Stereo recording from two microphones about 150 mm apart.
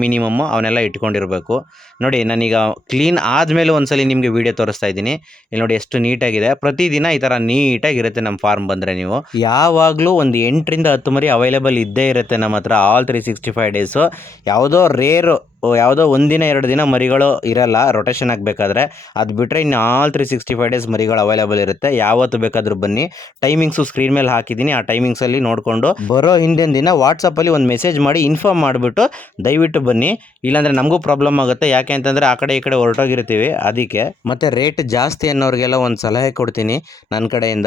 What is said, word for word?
Minimum ಅವನ್ನೆಲ್ಲ ಇಟ್ಕೊಂಡಿರಬೇಕು. ನೋಡಿ ನಾನೀಗ ಕ್ಲೀನ್ ಆದಮೇಲೆ ಒಂದ್ಸಲಿ ನಿಮಗೆ ವೀಡಿಯೋ ತೋರಿಸ್ತಾ ಇದ್ದೀನಿ. ಇಲ್ಲಿ ನೋಡಿ ಎಷ್ಟು ನೀಟಾಗಿದೆ. ಪ್ರತಿದಿನ ಈ ಥರ ನೀಟಾಗಿರುತ್ತೆ ನಮ್ಮ ಫಾರ್ಮ್ ಬಂದರೆ. ನೀವು ಯಾವಾಗಲೂ ಒಂದು ಎಂಟರಿಂದ ಹತ್ತು ಮರಿ ಅವೈಲೇಬಲ್ ಇದ್ದೇ ಇರುತ್ತೆ ನಮ್ಮ ಹತ್ರ all three sixty five days. ಯಾವುದೋ ರೇರು ಯಾವುದೋ ಒಂದಿನ ಎರಡು ದಿನ ಮರಿಗಳು ಇರಲ್ಲ ರೊಟೇಷನ್ ಆಗಬೇಕಾದ್ರೆ, ಅದು ಬಿಟ್ಟರೆ ಇನ್ನು all three sixty five days ಮರಿಗಳು ಅವೈಲೇಬಲ್ ಇರುತ್ತೆ. ಯಾವತ್ತು ಬೇಕಾದರೂ ಬನ್ನಿ. ಟೈಮಿಂಗ್ಸು ಸ್ಕ್ರೀನ್ ಮೇಲೆ ಹಾಕಿದ್ದೀನಿ, ಆ ಟೈಮಿಂಗ್ಸಲ್ಲಿ ನೋಡಿಕೊಂಡು ಬರೋ ಹಿಂದಿನ ದಿನ ವಾಟ್ಸಪ್ಪಲ್ಲಿ ಒಂದು ಮೆಸೇಜ್ ಮಾಡಿ ಇನ್ಫಾರ್ಮ್ ಮಾಡಿಬಿಟ್ಟು ದಯವಿಟ್ಟು ಬನ್ನಿ. ಇಲ್ಲಾಂದರೆ ನಮಗೂ ಪ್ರಾಬ್ಲಮ್ ಆಗುತ್ತೆ. ಯಾಕೆ ಅಂತಂದರೆ ಆ ಕಡೆ ಈ ಕಡೆ ಹೊರಟೋಗಿರ್ತೀವಿ ಅದಕ್ಕೆ. ಮತ್ತು ರೇಟ್ ಜಾಸ್ತಿ ಅನ್ನೋರಿಗೆಲ್ಲ ಒಂದು ಸಲಹೆ ಕೊಡ್ತೀನಿ ನನ್ನ ಕಡೆಯಿಂದ.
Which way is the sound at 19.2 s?
20° left (ahead or behind).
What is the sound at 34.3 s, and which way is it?
Speech, 30° left (ahead or behind).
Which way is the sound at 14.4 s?
25° left (ahead or behind).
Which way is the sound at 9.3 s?
25° left (ahead or behind).